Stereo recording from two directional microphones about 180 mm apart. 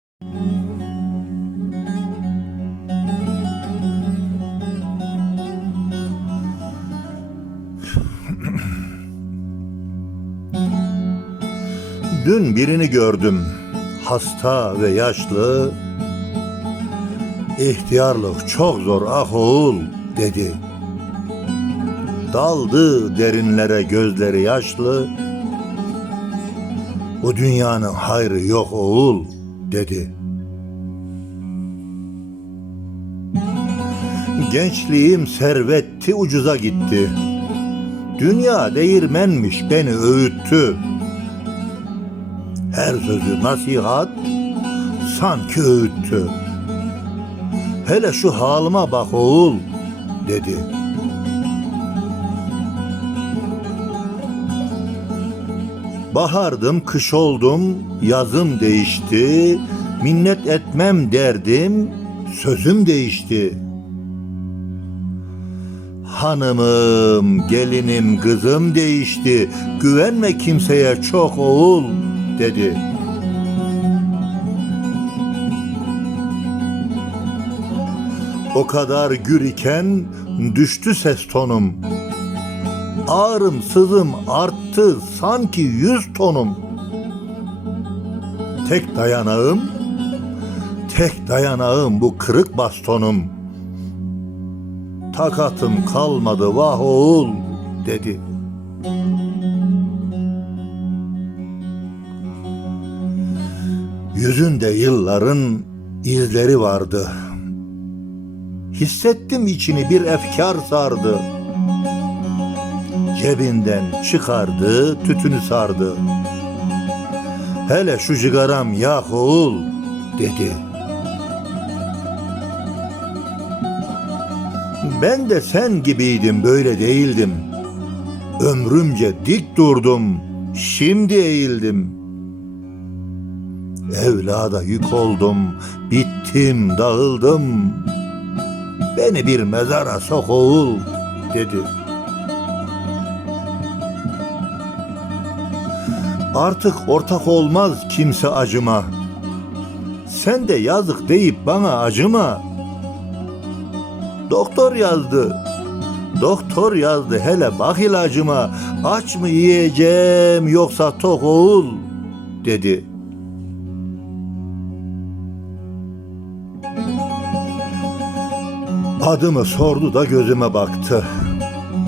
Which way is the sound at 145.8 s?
15° left (ahead or behind).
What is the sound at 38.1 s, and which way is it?
Speech, 20° left (ahead or behind).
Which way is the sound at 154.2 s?
20° left (ahead or behind).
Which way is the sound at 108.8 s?
15° left (ahead or behind).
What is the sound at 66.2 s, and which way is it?
Music, 15° left (ahead or behind).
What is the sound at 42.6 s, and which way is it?
Music, 15° left (ahead or behind).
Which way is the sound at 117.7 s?
15° left (ahead or behind).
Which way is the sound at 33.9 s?
15° left (ahead or behind).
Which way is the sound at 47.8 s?
15° left (ahead or behind).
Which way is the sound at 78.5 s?
15° left (ahead or behind).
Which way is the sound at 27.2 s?
15° left (ahead or behind).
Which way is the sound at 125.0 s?
15° left (ahead or behind).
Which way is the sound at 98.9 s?
5° left (ahead or behind).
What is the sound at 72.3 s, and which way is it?
Speech, 10° left (ahead or behind).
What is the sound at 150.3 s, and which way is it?
Speech, 15° left (ahead or behind).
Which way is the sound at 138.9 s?
15° left (ahead or behind).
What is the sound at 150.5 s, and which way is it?
Speech, 15° left (ahead or behind).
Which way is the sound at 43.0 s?
15° left (ahead or behind).